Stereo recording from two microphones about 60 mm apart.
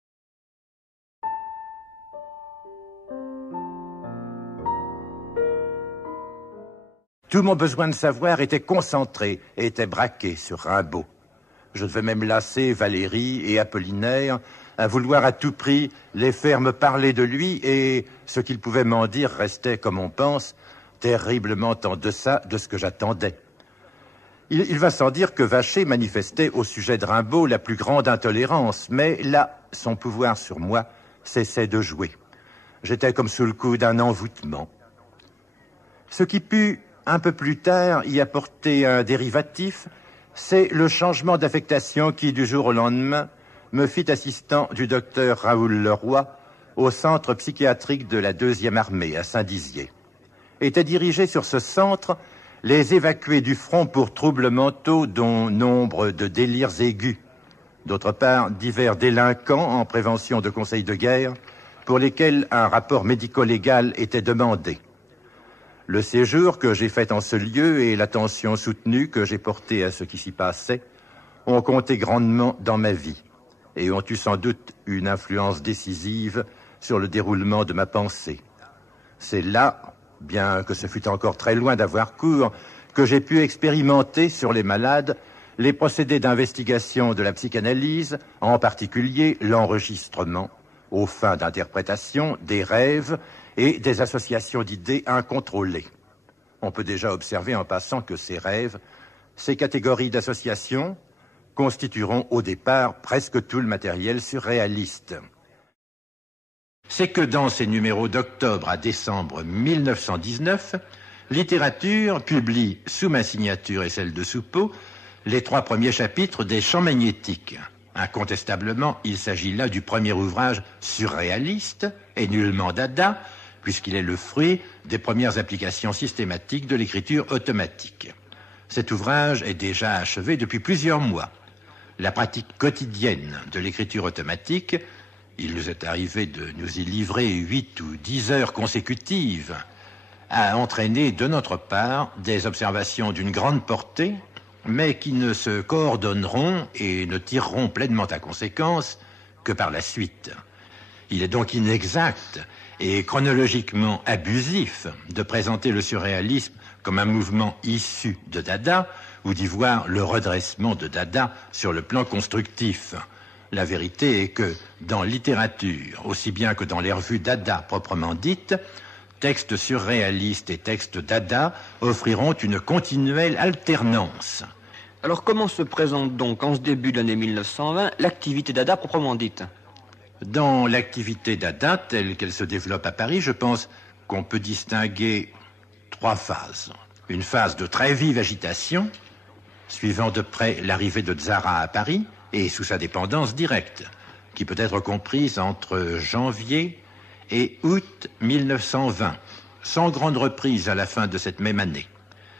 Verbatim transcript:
Tout mon besoin de savoir était concentré et était braqué sur Rimbaud. Je devais même lasser Valérie et Apollinaire à vouloir à tout prix les faire me parler de lui, et ce qu'ils pouvaient m'en dire restait, comme on pense, terriblement en deçà de ce que j'attendais. Il, il va sans dire que Vacher manifestait au sujet de Rimbaud la plus grande intolérance, mais là, son pouvoir sur moi cessait de jouer. J'étais comme sous le coup d'un envoûtement. Ce qui put, un peu plus tard, y apporter un dérivatif, c'est le changement d'affectation qui, du jour au lendemain, me fit assistant du docteur Raoul Leroy au centre psychiatrique de la deuxième armée à Saint-Dizier. Étaient dirigés sur ce centre les évacués du front pour troubles mentaux, dont nombre de délires aigus. D'autre part, divers délinquants en prévention de conseils de guerre, pour lesquels un rapport médico-légal était demandé. Le séjour que j'ai fait en ce lieu et l'attention soutenue que j'ai portée à ce qui s'y passait ont compté grandement dans ma vie et ont eu sans doute une influence décisive sur le déroulement de ma pensée. C'est là, bien que ce fût encore très loin d'avoir cours, que j'ai pu expérimenter sur les malades les procédés d'investigation de la psychanalyse, en particulier l'enregistrement, aux fins d'interprétation, des rêves et des associations d'idées incontrôlées. On peut déjà observer en passant que ces rêves, ces catégories d'associations, constitueront au départ presque tout le matériel surréaliste. C'est que dans ces numéros d'octobre à décembre mille neuf cent dix-neuf, Littérature publie, sous ma signature et celle de Soupeau, les trois premiers chapitres des Champs magnétiques. Incontestablement, il s'agit là du premier ouvrage surréaliste et nullement dada, puisqu'il est le fruit des premières applications systématiques de l'écriture automatique. Cet ouvrage est déjà achevé depuis plusieurs mois. La pratique quotidienne de l'écriture automatique, il nous est arrivé de nous y livrer huit ou dix heures consécutives, a entraîné de notre part des observations d'une grande portée, mais qui ne se coordonneront et ne tireront pleinement à conséquence que par la suite. Il est donc inexact et chronologiquement abusif de présenter le surréalisme comme un mouvement issu de Dada ou d'y voir le redressement de Dada sur le plan constructif. La vérité est que dans littérature, aussi bien que dans les revues Dada proprement dites, textes surréalistes et textes Dada offriront une continuelle alternance. Alors comment se présente donc en ce début de l'année mille neuf cent vingt l'activité Dada proprement dite? Dans l'activité Dada telle qu'elle se développe à Paris, je pense qu'on peut distinguer trois phases. Une phase de très vive agitation, suivant de près l'arrivée de Tzara à Paris et sous sa dépendance directe, qui peut être comprise entre janvier et août mille neuf cent vingt, sans grande reprise à la fin de cette même année.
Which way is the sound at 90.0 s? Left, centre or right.
Left.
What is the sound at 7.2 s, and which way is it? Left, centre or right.
A man's voice, left.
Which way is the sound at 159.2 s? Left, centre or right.
Left.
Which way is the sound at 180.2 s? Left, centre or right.
Left.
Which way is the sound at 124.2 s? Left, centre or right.
Left.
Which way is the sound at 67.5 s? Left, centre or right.
Left.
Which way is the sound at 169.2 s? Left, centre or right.
Left.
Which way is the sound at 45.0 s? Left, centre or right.
Left.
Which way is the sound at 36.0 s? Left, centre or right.
Left.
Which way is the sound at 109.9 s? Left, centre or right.
Left.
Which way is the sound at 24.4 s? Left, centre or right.
Left.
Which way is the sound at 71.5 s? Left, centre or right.
Left.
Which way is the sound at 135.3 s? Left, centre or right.
Left.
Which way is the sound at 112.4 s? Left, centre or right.
Left.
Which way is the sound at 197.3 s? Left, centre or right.
Left.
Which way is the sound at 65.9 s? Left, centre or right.
Left.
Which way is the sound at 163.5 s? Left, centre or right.
Left.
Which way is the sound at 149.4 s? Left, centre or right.
Left.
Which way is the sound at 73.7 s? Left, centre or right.
Left.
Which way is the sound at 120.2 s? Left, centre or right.
Left.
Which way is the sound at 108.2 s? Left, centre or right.
Left.